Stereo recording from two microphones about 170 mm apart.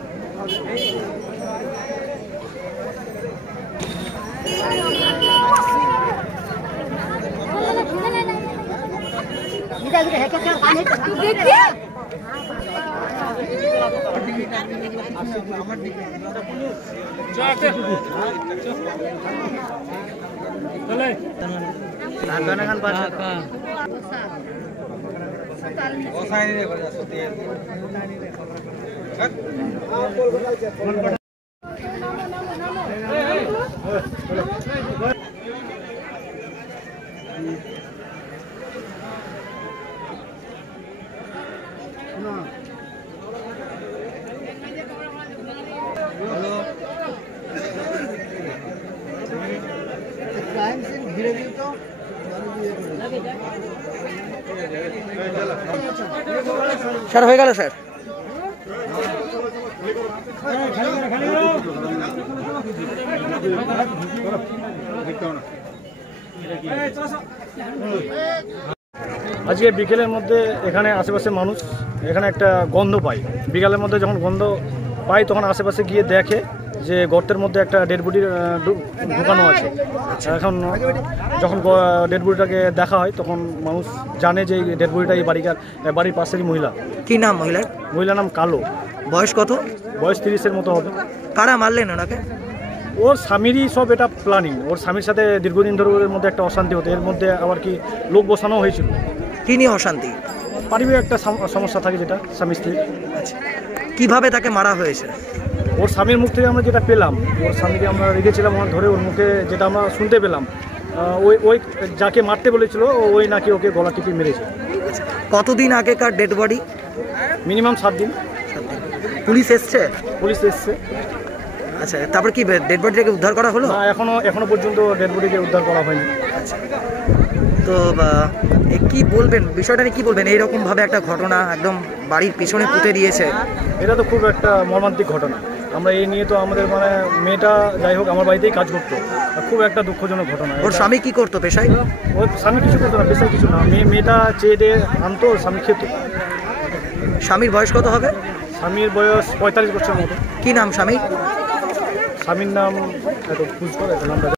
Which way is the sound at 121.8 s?
15° left (ahead or behind).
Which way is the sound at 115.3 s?
15° left (ahead or behind).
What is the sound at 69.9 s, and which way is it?
Speech, 5° left (ahead or behind).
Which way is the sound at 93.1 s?
5° left (ahead or behind).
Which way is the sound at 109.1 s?
25° left (ahead or behind).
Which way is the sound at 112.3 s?
30° left (ahead or behind).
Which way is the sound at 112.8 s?
5° left (ahead or behind).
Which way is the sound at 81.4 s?
5° left (ahead or behind).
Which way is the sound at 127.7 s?
15° left (ahead or behind).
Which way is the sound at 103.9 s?
10° left (ahead or behind).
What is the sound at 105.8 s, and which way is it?
Speech, 35° left (ahead or behind).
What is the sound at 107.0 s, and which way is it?
Speech, 5° left (ahead or behind).